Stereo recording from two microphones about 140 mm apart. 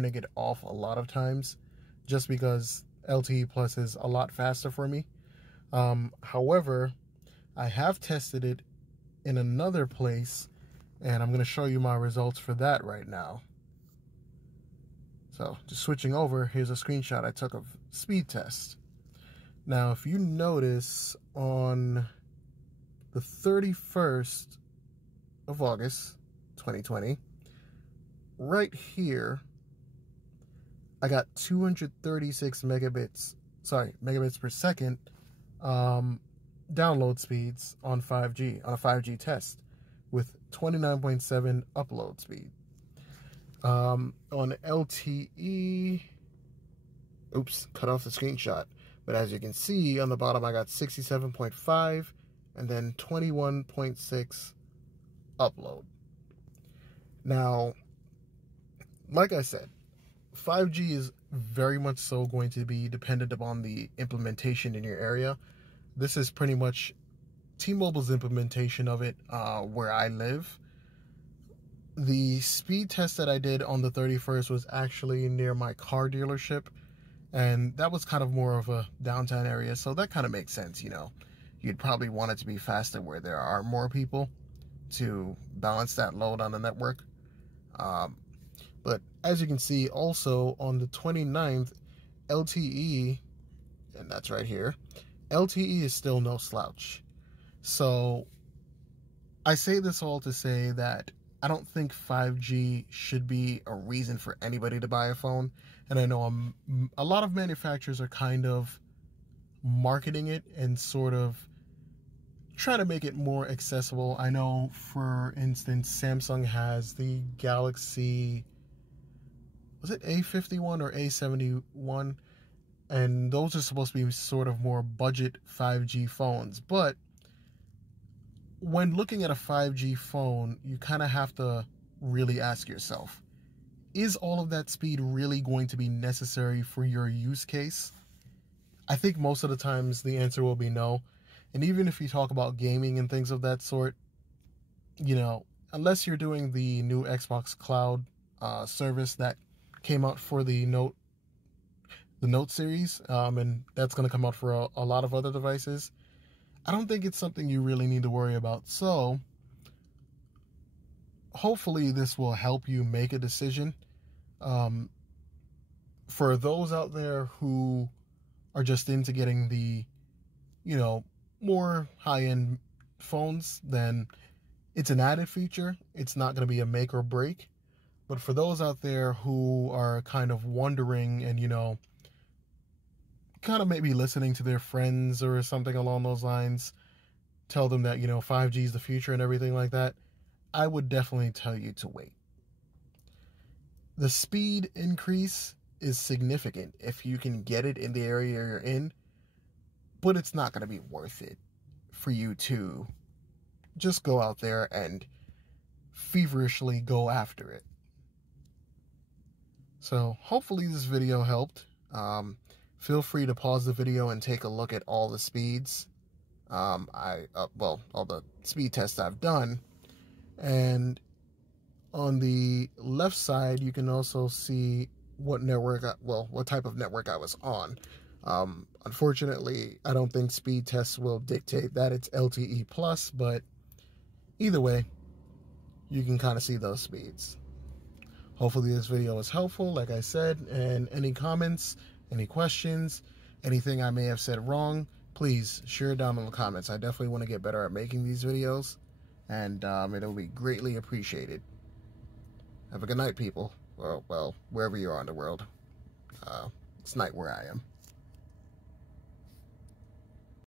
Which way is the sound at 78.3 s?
10° right (ahead or behind).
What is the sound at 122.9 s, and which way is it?
Speech, 20° right (ahead or behind).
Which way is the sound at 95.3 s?
20° right (ahead or behind).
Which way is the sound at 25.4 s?
15° right (ahead or behind).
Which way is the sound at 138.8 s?
20° right (ahead or behind).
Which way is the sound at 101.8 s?
20° right (ahead or behind).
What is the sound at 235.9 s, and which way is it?
Speech, 15° right (ahead or behind).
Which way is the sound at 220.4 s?
20° right (ahead or behind).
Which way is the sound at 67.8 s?
20° right (ahead or behind).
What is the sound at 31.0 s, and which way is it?
Speech, 15° right (ahead or behind).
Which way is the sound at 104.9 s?
20° right (ahead or behind).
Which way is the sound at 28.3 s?
10° left (ahead or behind).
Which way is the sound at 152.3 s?
10° right (ahead or behind).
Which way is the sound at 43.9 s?
20° right (ahead or behind).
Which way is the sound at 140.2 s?
15° right (ahead or behind).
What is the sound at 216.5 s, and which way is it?
Speech, 20° right (ahead or behind).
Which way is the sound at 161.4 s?
15° right (ahead or behind).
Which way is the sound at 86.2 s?
15° right (ahead or behind).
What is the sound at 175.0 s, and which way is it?
Speech, 20° right (ahead or behind).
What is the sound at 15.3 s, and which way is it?
Speech, 5° right (ahead or behind).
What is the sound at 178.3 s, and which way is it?
Speech, 15° right (ahead or behind).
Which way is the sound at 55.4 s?
15° right (ahead or behind).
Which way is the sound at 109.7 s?
20° right (ahead or behind).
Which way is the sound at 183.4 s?
20° right (ahead or behind).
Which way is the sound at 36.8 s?
15° right (ahead or behind).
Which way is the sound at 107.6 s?
15° right (ahead or behind).